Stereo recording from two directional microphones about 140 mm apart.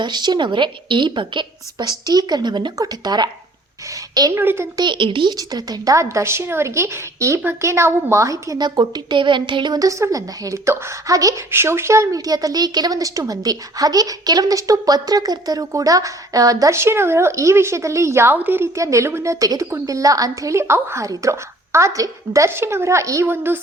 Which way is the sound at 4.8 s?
35° right (ahead or behind).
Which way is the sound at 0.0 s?
30° right (ahead or behind).